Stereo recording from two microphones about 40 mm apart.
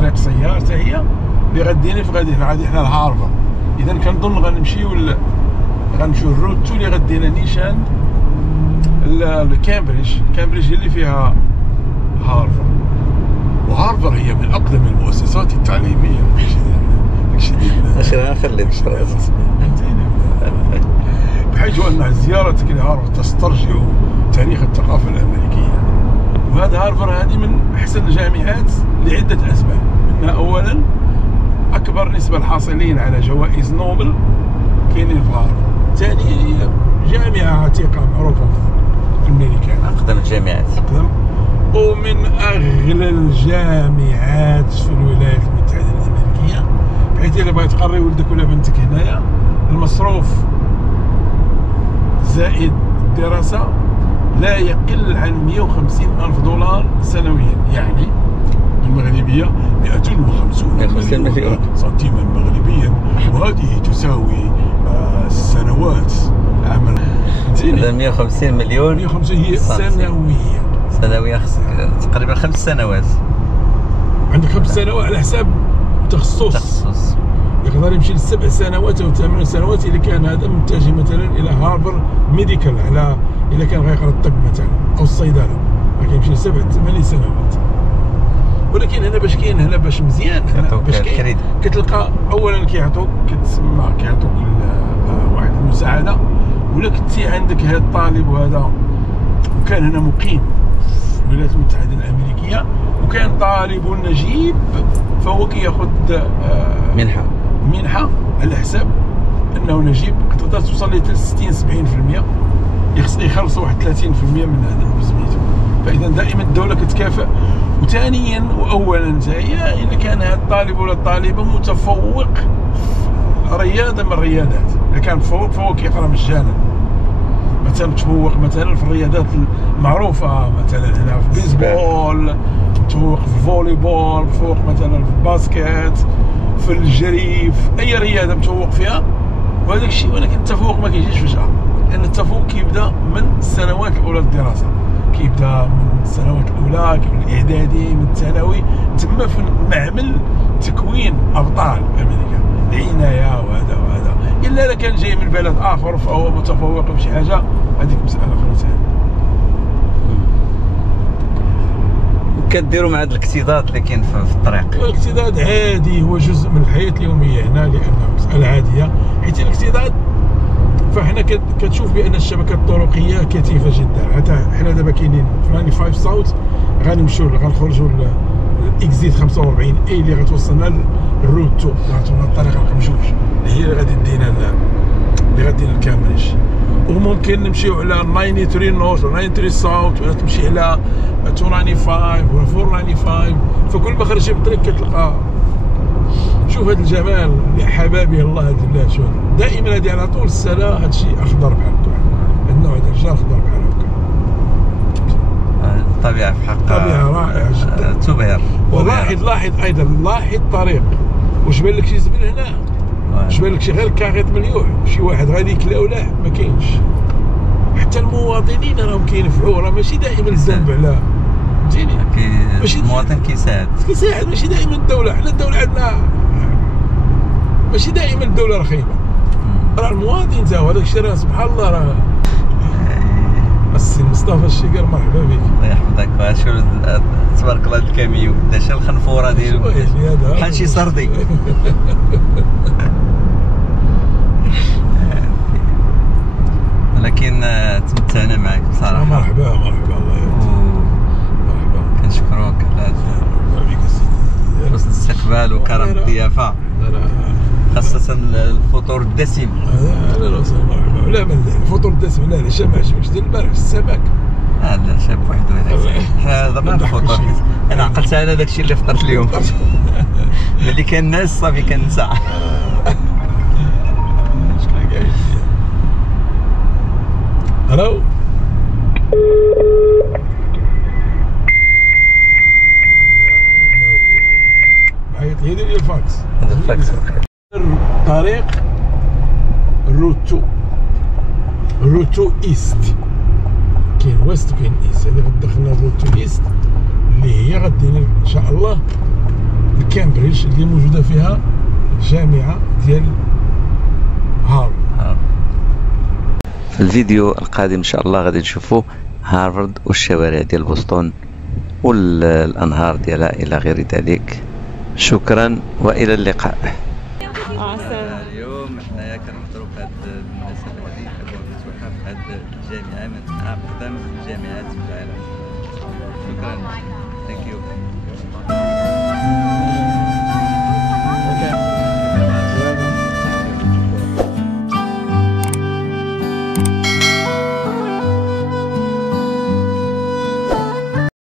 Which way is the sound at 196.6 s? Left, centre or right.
Centre.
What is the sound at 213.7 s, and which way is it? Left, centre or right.
Speech, centre.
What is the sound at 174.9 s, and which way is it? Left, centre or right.
Speech, centre.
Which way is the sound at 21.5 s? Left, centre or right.
Left.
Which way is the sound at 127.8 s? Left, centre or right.
Left.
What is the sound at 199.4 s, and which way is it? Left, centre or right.
Speech, centre.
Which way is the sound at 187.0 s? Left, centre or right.
Left.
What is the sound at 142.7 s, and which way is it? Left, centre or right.
Speech, left.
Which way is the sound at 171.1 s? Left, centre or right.
Centre.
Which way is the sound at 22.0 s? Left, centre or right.
Left.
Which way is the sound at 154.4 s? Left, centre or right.
Centre.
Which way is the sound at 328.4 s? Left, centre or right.
Centre.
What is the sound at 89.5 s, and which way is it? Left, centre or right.
Speech, left.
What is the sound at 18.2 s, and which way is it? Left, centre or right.
Speech, left.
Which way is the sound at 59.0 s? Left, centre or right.
Left.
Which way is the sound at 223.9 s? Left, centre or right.
Centre.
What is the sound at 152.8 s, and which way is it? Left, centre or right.
Speech, left.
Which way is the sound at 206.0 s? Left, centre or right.
Left.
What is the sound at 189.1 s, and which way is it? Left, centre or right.
Speech, centre.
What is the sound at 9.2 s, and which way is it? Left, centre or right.
Speech, left.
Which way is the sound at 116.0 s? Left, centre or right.
Left.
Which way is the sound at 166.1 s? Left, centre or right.
Centre.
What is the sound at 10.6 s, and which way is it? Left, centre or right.
Speech, left.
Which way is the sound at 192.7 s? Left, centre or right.
Centre.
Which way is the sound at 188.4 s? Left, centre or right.
Left.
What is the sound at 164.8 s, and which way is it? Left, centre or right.
Speech, centre.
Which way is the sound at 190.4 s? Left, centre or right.
Left.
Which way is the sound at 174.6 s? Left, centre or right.
Centre.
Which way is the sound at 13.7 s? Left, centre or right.
Left.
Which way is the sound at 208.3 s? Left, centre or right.
Centre.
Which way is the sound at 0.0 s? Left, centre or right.
Left.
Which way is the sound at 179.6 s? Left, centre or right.
Centre.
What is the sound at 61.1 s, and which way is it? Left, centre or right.
Speech, left.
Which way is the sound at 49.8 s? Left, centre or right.
Left.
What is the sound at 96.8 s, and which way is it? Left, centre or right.
Speech, left.